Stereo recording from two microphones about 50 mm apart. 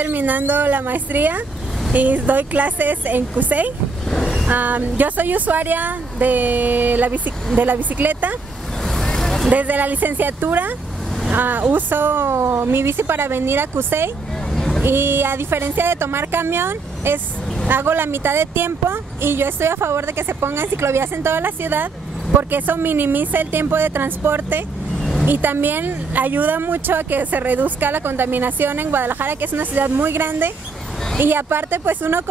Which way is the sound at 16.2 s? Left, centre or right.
Right.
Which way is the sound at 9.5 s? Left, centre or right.
Right.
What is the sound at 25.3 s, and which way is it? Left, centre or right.
Speech, right.